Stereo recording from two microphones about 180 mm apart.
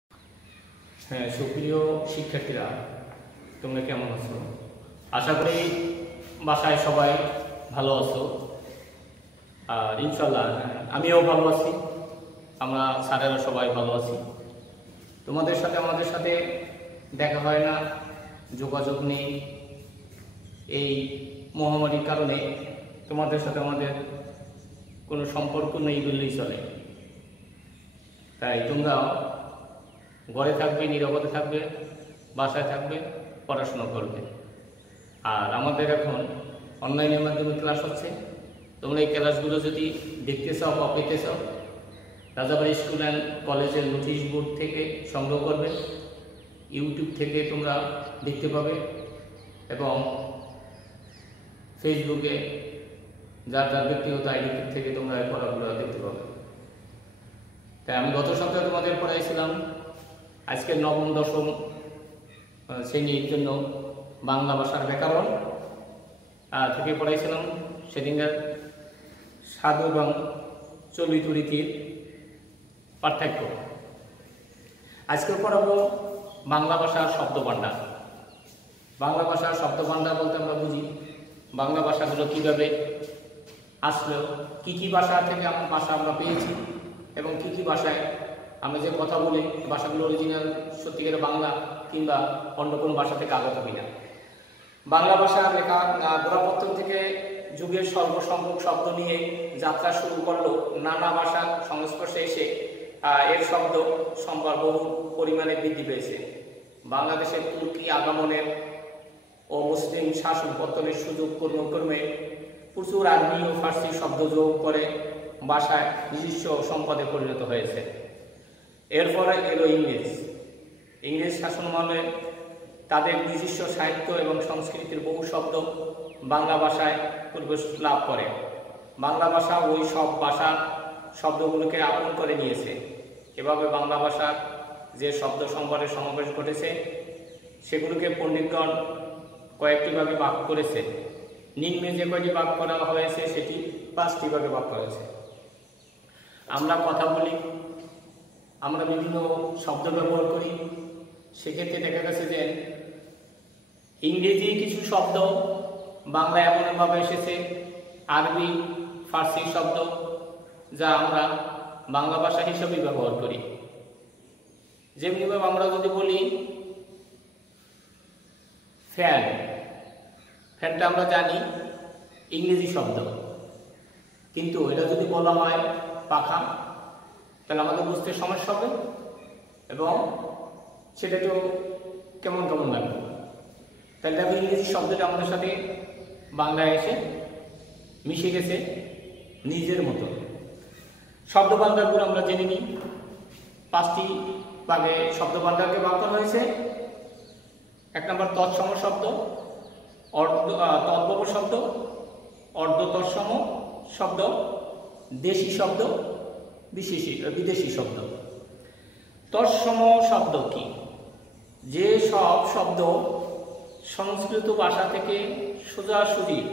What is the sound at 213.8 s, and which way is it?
A man's voice, 10° right (ahead or behind).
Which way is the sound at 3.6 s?
10° left (ahead or behind).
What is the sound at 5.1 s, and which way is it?
A man's voice, 10° left (ahead or behind).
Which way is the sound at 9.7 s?
10° left (ahead or behind).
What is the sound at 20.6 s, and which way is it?
Mantra, 15° left (ahead or behind).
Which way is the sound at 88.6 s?
20° right (ahead or behind).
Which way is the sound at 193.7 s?
10° right (ahead or behind).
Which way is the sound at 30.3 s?
10° left (ahead or behind).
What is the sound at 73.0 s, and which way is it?
A man's voice, 5° left (ahead or behind).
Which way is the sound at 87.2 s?
20° right (ahead or behind).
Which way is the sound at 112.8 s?
15° right (ahead or behind).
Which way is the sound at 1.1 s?
15° left (ahead or behind).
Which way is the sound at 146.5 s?
10° right (ahead or behind).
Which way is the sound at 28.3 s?
15° left (ahead or behind).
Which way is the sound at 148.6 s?
20° right (ahead or behind).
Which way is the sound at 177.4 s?
10° right (ahead or behind).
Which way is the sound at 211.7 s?
10° right (ahead or behind).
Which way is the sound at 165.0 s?
5° right (ahead or behind).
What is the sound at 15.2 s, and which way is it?
A man's voice, 15° left (ahead or behind).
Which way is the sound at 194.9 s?
15° right (ahead or behind).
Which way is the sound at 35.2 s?
5° left (ahead or behind).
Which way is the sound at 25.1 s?
10° left (ahead or behind).